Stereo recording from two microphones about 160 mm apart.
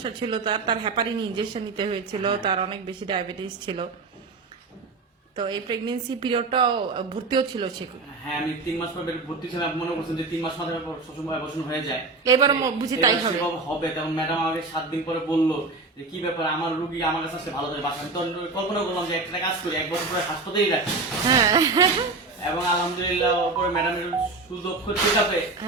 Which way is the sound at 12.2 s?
20° right (ahead or behind).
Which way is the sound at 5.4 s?
30° right (ahead or behind).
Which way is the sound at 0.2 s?
30° right (ahead or behind).